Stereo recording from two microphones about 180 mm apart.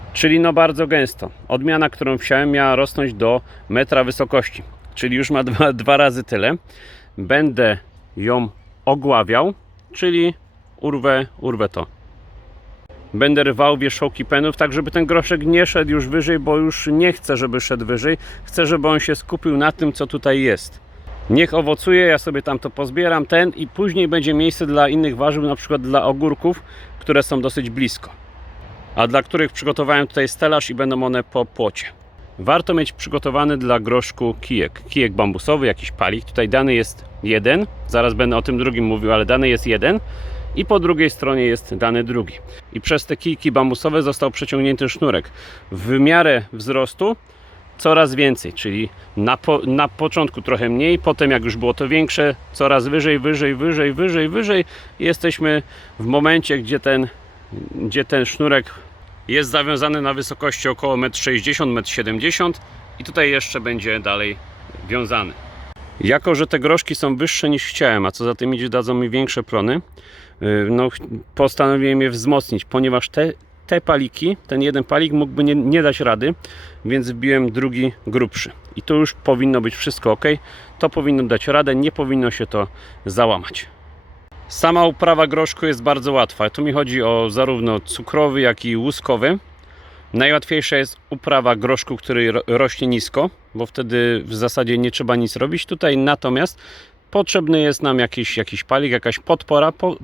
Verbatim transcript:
czyli no bardzo gęsto. Odmiana, którą wsiałem, miała rosnąć do metra wysokości, czyli już ma dwa, dwa razy tyle. Będę ją ogławiał, czyli urwę, urwę to. Będę rwał wierzchołki penów, tak żeby ten groszek nie szedł już wyżej, bo już nie chcę, żeby szedł wyżej. Chcę, żeby on się skupił na tym, co tutaj jest. Niech owocuje, ja sobie tam to pozbieram, ten i później będzie miejsce dla innych warzyw, na przykład dla ogórków, które są dosyć blisko, a dla których przygotowałem tutaj stelaż i będą one po płocie. Warto mieć przygotowany dla groszku kijek. Kijek bambusowy, jakiś palik. Tutaj dany jest jeden, zaraz będę o tym drugim mówił, ale dany jest jeden i po drugiej stronie jest dany drugi. I przez te kijki bambusowe został przeciągnięty sznurek. W miarę wzrostu coraz więcej, czyli na, po, na początku trochę mniej, potem jak już było to większe, coraz wyżej, wyżej, wyżej, wyżej, wyżej i jesteśmy w momencie, gdzie ten, gdzie ten sznurek jest zawiązany na wysokości około metr sześćdziesiąt, metr siedemdziesiąt i tutaj jeszcze będzie dalej wiązany. Jako że te groszki są wyższe niż chciałem, a co za tym idzie, dadzą mi większe plony, no, postanowiłem je wzmocnić, ponieważ te, te paliki, ten jeden palik mógłby nie, nie dać rady, więc wbiłem drugi grubszy. I tu już powinno być wszystko ok. To powinno dać radę, nie powinno się to załamać. Sama uprawa groszku jest bardzo łatwa. Tu mi chodzi o zarówno cukrowy, jak i łuskowy. Najłatwiejsza jest uprawa groszku, który rośnie nisko, bo wtedy w zasadzie nie trzeba nic robić. Tutaj natomiast potrzebny jest nam jakiś, jakiś palik, jakaś podpora, po,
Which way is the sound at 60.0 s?
Centre (ahead or behind).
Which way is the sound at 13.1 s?
5° left (ahead or behind).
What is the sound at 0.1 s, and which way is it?
Speech, 10° left (ahead or behind).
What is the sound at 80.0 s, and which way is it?
Speech, 5° left (ahead or behind).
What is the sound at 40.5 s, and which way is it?
Speech, 5° right (ahead or behind).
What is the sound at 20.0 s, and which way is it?
Speech, centre (ahead or behind).